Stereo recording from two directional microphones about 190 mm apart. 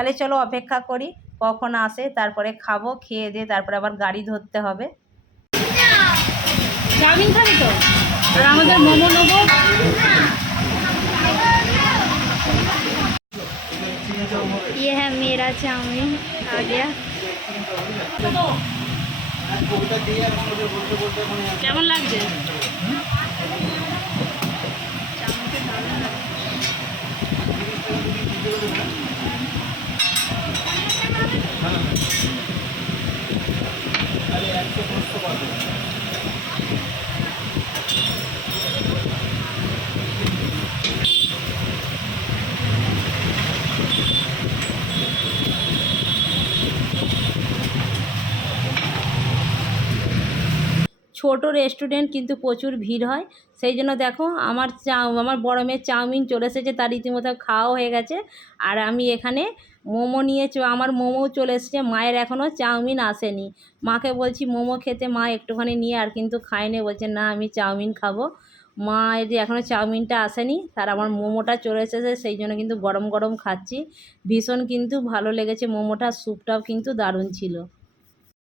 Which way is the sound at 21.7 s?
5° left (ahead or behind).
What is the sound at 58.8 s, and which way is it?
Speech, 5° right (ahead or behind).